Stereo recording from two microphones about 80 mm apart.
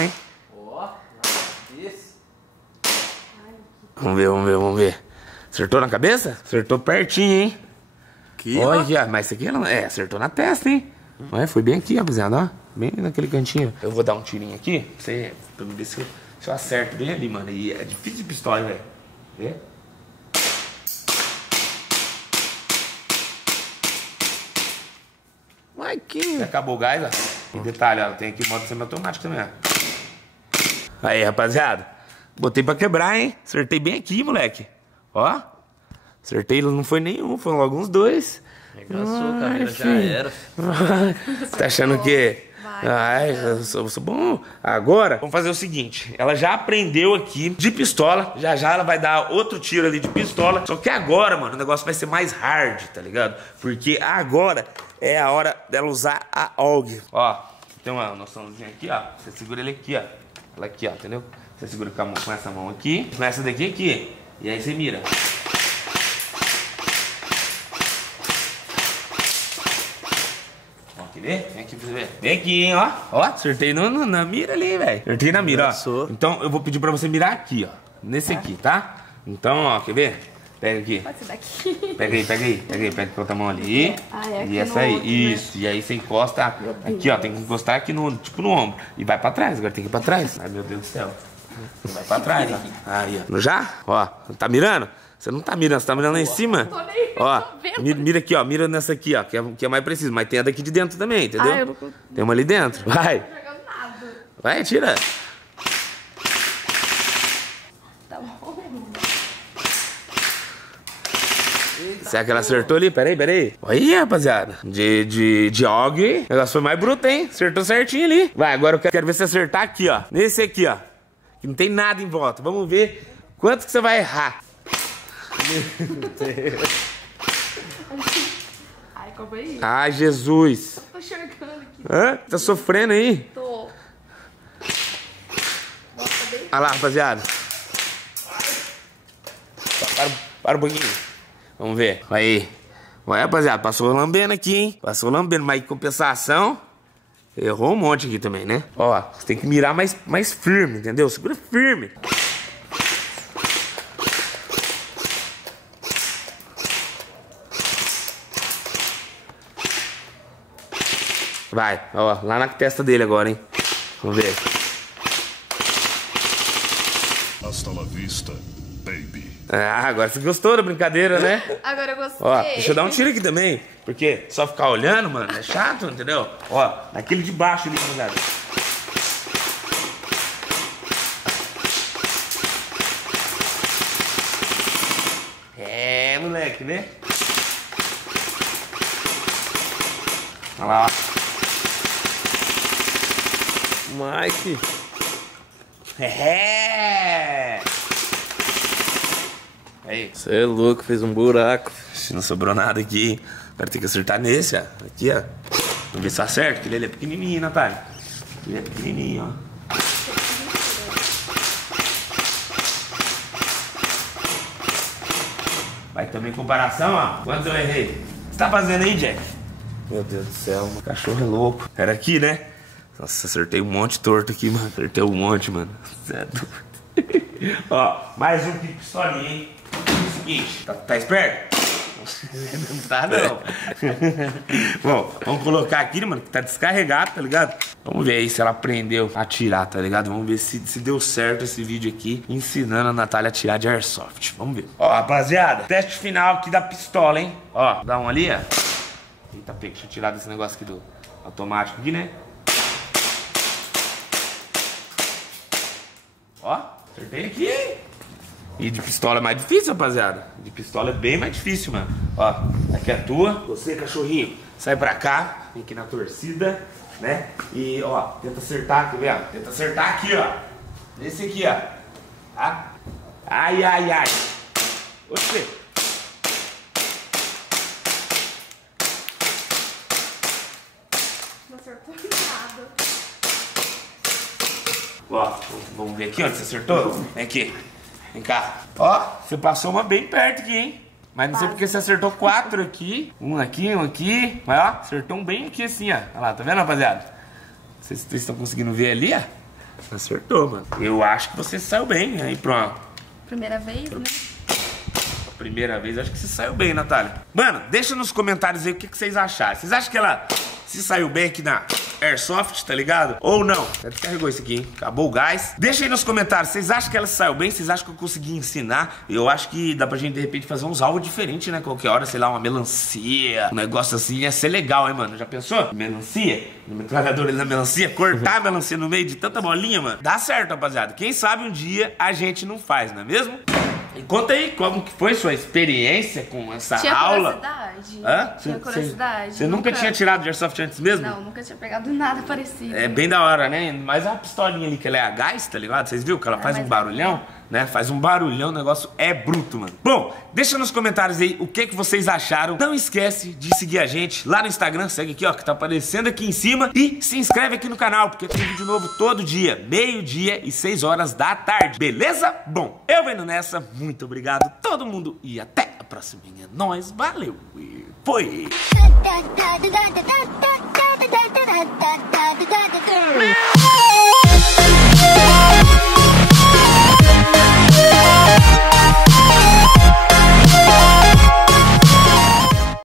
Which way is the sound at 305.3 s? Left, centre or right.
Centre.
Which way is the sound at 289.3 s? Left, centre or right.
Right.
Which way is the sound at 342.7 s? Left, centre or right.
Centre.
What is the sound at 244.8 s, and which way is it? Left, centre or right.
A man's voice, centre.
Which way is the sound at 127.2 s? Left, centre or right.
Centre.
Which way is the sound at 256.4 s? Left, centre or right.
Centre.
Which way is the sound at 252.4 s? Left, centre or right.
Centre.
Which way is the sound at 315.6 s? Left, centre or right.
Centre.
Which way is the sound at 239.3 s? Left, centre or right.
Centre.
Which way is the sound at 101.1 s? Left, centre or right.
Centre.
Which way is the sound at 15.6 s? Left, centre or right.
Centre.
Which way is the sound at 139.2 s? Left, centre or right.
Right.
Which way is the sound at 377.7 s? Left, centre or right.
Centre.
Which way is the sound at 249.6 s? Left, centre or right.
Centre.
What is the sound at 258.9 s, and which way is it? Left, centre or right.
Speech, right.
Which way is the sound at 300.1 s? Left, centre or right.
Right.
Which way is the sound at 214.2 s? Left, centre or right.
Centre.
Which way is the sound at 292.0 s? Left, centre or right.
Right.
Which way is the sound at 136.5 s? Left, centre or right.
Centre.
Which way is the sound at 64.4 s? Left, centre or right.
Centre.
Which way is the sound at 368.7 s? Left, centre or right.
Centre.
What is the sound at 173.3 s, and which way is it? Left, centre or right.
Speech, right.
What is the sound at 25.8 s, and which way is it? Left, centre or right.
Speech, centre.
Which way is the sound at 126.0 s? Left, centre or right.
Centre.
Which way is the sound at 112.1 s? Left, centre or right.
Centre.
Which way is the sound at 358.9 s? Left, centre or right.
Centre.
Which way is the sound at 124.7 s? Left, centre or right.
Centre.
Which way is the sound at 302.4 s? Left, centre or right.
Centre.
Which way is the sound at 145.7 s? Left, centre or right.
Centre.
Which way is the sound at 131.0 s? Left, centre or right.
Centre.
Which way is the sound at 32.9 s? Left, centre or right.
Right.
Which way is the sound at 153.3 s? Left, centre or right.
Centre.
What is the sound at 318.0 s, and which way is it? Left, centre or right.
Speech, centre.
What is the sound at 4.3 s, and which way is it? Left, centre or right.
Speech, centre.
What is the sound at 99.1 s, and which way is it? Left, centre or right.
Speech, centre.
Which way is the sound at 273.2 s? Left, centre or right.
Right.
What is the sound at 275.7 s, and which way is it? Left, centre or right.
Whip, centre.